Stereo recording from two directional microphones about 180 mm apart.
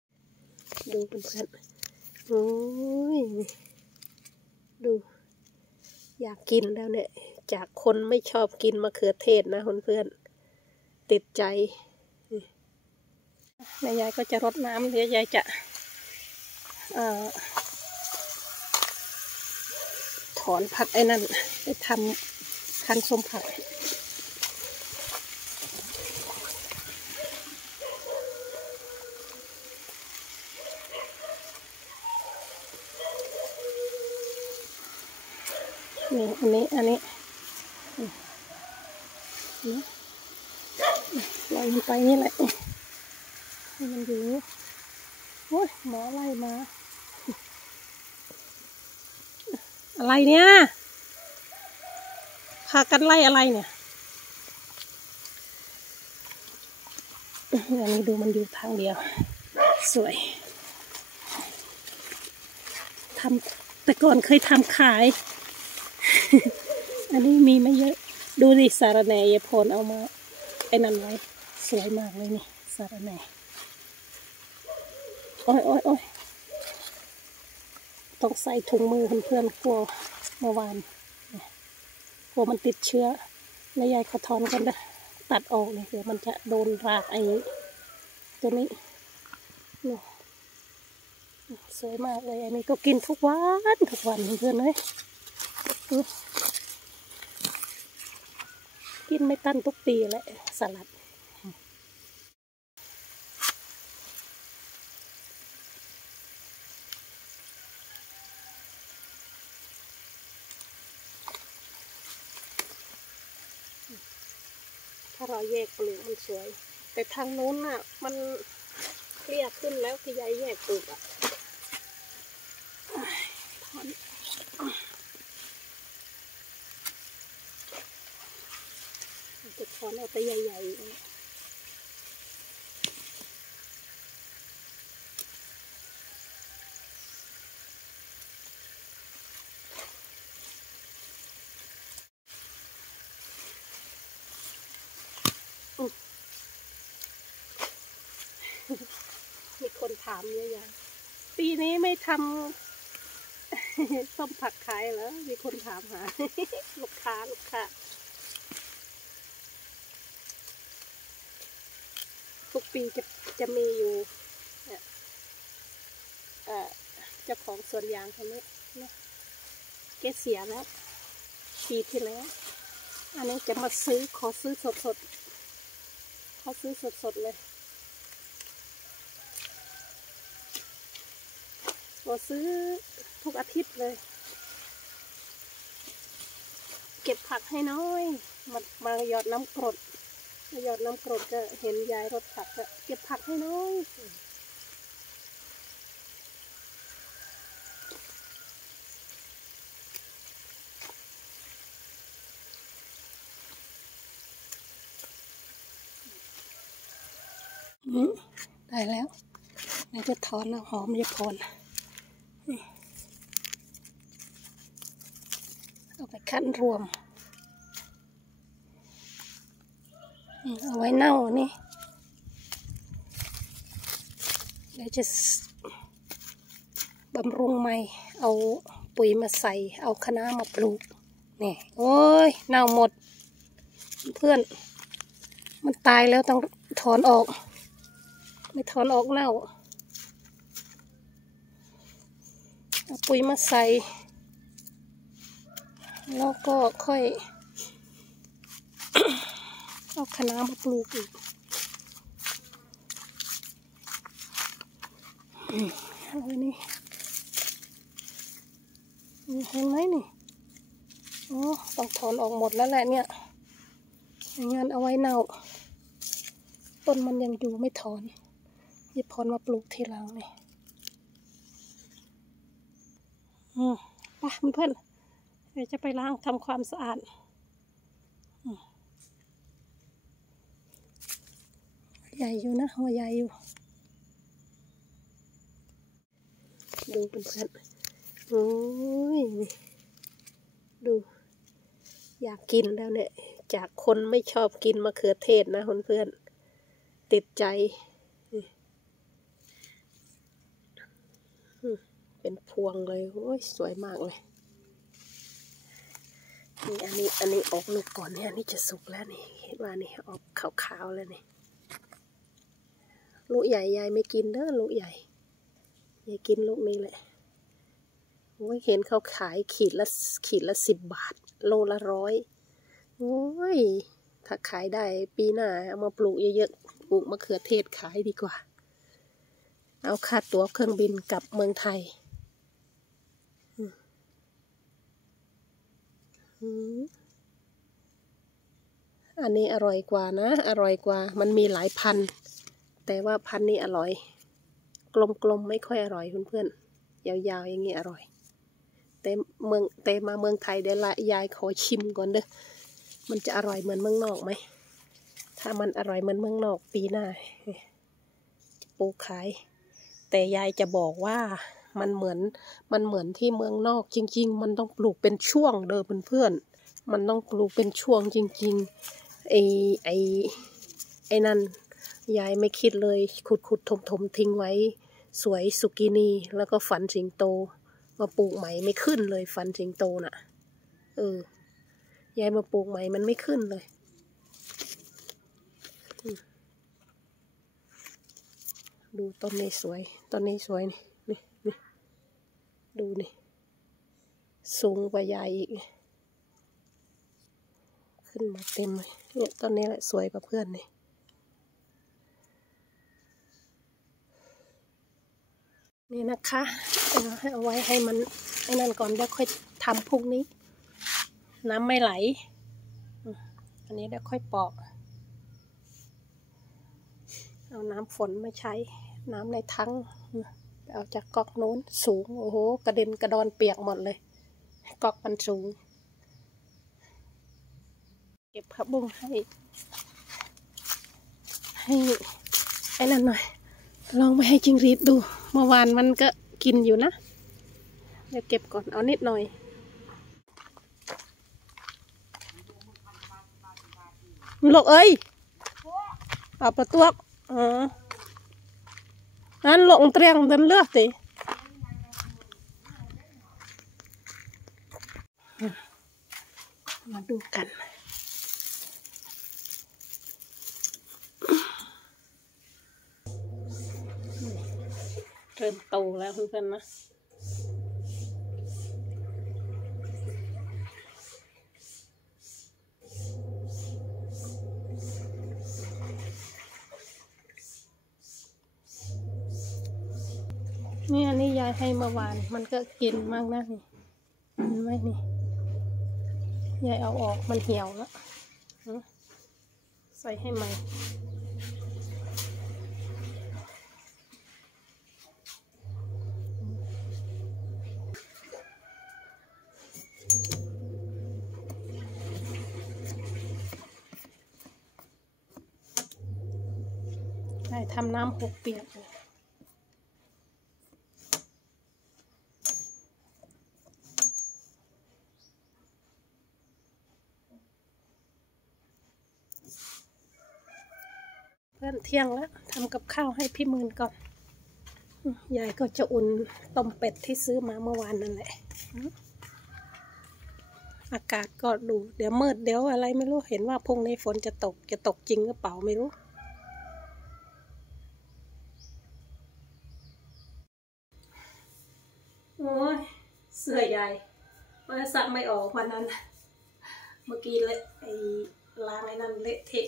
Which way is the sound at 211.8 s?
20° left (ahead or behind).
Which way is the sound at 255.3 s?
10° right (ahead or behind).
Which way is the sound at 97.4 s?
35° right (ahead or behind).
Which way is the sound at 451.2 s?
5° right (ahead or behind).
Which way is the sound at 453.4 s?
5° right (ahead or behind).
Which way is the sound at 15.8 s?
40° left (ahead or behind).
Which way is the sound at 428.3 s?
5° left (ahead or behind).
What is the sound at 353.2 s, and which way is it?
Speech, 15° left (ahead or behind).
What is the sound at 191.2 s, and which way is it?
Frying, 20° left (ahead or behind).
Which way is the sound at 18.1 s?
20° left (ahead or behind).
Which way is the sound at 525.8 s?
15° left (ahead or behind).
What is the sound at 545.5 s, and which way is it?
Speech, 15° left (ahead or behind).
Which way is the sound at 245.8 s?
Centre (ahead or behind).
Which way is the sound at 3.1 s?
20° left (ahead or behind).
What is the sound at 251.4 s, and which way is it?
Drip, centre (ahead or behind).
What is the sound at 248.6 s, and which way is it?
Crunch, centre (ahead or behind).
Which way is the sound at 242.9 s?
15° left (ahead or behind).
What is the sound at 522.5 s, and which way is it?
Speech, centre (ahead or behind).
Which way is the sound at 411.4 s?
Centre (ahead or behind).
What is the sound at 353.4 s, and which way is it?
Speech, centre (ahead or behind).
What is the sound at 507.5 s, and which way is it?
Speech, centre (ahead or behind).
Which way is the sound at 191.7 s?
15° left (ahead or behind).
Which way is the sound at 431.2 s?
25° left (ahead or behind).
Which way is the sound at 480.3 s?
Centre (ahead or behind).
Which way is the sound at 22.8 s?
15° left (ahead or behind).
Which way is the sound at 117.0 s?
Centre (ahead or behind).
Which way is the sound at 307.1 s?
20° left (ahead or behind).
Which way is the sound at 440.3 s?
5° right (ahead or behind).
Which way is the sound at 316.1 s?
15° left (ahead or behind).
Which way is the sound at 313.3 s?
15° left (ahead or behind).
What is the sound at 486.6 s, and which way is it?
Speech, 10° left (ahead or behind).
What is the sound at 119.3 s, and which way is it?
Speech, 15° right (ahead or behind).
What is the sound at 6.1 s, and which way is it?
Speech, 15° left (ahead or behind).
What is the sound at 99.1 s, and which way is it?
Speech, 10° right (ahead or behind).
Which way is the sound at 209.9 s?
15° left (ahead or behind).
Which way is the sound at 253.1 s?
30° left (ahead or behind).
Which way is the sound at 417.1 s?
10° left (ahead or behind).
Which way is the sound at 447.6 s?
5° right (ahead or behind).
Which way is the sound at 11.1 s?
15° left (ahead or behind).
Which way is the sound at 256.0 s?
Centre (ahead or behind).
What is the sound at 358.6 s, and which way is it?
A woman's voice, 10° left (ahead or behind).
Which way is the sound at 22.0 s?
35° left (ahead or behind).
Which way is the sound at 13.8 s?
10° right (ahead or behind).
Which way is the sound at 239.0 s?
10° left (ahead or behind).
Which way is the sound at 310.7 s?
10° left (ahead or behind).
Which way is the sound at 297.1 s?
15° left (ahead or behind).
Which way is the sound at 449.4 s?
15° left (ahead or behind).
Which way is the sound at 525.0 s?
5° left (ahead or behind).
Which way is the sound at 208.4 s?
10° left (ahead or behind).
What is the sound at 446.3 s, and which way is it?
Speech, 15° left (ahead or behind).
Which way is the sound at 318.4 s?
15° left (ahead or behind).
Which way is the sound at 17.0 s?
Centre (ahead or behind).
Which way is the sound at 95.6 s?
30° right (ahead or behind).